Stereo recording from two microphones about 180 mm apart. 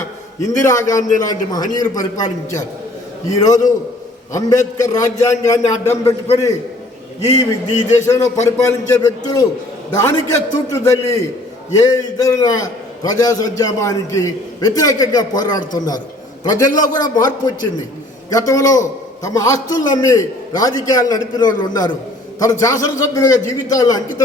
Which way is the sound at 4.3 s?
20° left (ahead or behind).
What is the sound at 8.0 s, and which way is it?
A man's voice, 15° left (ahead or behind).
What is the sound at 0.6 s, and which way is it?
A man's voice, 15° left (ahead or behind).